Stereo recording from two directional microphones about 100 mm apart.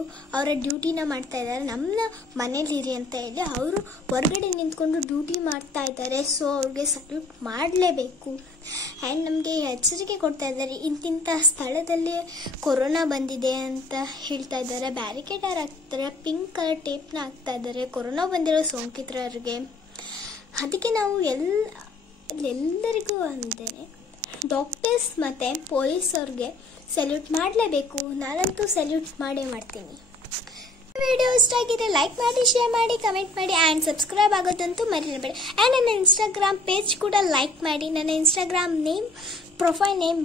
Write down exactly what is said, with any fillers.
ಅವರ ಡ್ಯೂಟಿನ ಮಾಡ್ತಾ ಇದ್ದಾರೆ. ನಮ್ಮ ಮನೇಲಿರಿ ಅಂತ ಹೇಳಿ ಅವರು ಹೊರಗಡೆ ನಿಂತ್ಕೊಂಡು ಡ್ಯೂಟಿ ಮಾಡ್ತಾ ಇದ್ದಾರೆ. ಸೊ ಅವ್ರಿಗೆ ಸಲ್ಯೂಟ್ ಮಾಡಲೇಬೇಕು. ಆ್ಯಂಡ್ ನಮಗೆ ಎಚ್ಚರಿಕೆ ಕೊಡ್ತಾ ಇದ್ದಾರೆ, ಇಂತಿಂಥ ಸ್ಥಳದಲ್ಲಿ ಕೊರೋನಾ ಬಂದಿದೆ ಅಂತ ಹೇಳ್ತಾ ಇದ್ದಾರೆ. ಬ್ಯಾರಿಕೇಡರ್ ಹಾಕ್ತಾರೆ, ಪಿಂಕ್ ಕಲರ್ ಟೇಪ್ನ ಹಾಕ್ತಾ ಇದ್ದಾರೆ ಕೊರೋನಾ ಬಂದಿರೋ ಸೋಂಕಿತರಿಗೆ. ಅದಕ್ಕೆ ನಾವು ಎಲ್ಲ ಎಲ್ಲರಿಗೂ ಅಂತೇನೆ ಡಾಕ್ಟರ್ಸ್ ಮತ್ತು ಪೊಲೀಸವ್ರಿಗೆ ಸಲ್ಯೂಟ್ ಮಾಡಲೇಬೇಕು. ನಾನಂತೂ ಸಲ್ಯೂಟ್ ಮಾಡೇ ಮಾಡ್ತೀನಿ. ವಿಡಿಯೋ ಇಷ್ಟ ಆಗಿದೆ ಲೈಕ್ ಮಾಡಿ, ಶೇರ್ ಮಾಡಿ, ಕಮೆಂಟ್ ಮಾಡಿ ಆ್ಯಂಡ್ ಸಬ್ಸ್ಕ್ರೈಬ್ ಆಗೋದಂತೂ ಮರಿಬೇಡಿ. ಆ್ಯಂಡ್ ನನ್ನ ಇನ್ಸ್ಟಾಗ್ರಾಮ್ ಪೇಜ್ ಕೂಡ ಲೈಕ್ ಮಾಡಿ. ನನ್ನ ಇನ್ಸ್ಟಾಗ್ರಾಮ್ ನೇಮ್ ಪ್ರೊಫೈಲ್ ನೇಮ್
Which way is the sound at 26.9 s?
10° left (ahead or behind).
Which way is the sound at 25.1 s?
10° left (ahead or behind).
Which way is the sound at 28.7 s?
Centre (ahead or behind).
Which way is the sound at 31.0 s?
5° right (ahead or behind).